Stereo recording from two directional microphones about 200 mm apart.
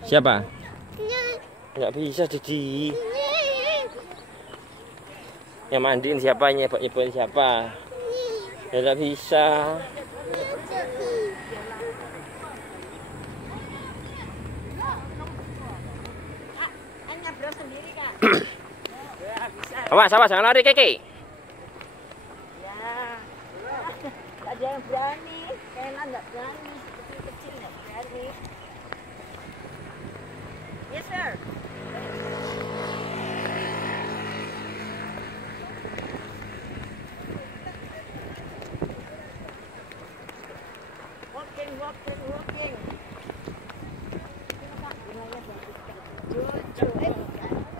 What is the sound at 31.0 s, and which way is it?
Speech, 10° right (ahead or behind).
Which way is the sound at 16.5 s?
25° left (ahead or behind).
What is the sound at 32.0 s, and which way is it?
Vehicle, 15° left (ahead or behind).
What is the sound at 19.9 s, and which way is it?
Speech, 10° left (ahead or behind).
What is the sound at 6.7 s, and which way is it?
Speech, 25° right (ahead or behind).